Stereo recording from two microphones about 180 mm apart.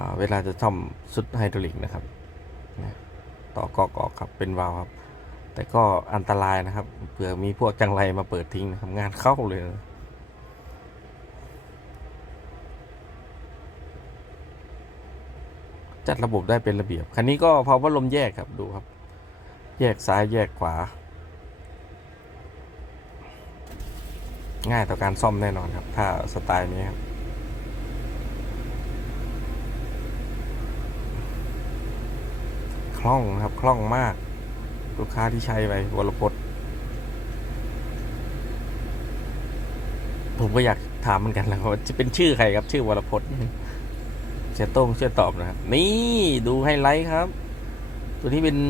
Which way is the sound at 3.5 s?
15° left (ahead or behind).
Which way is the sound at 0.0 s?
15° left (ahead or behind).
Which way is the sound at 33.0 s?
10° left (ahead or behind).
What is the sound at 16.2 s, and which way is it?
Speech, 15° left (ahead or behind).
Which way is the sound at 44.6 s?
15° left (ahead or behind).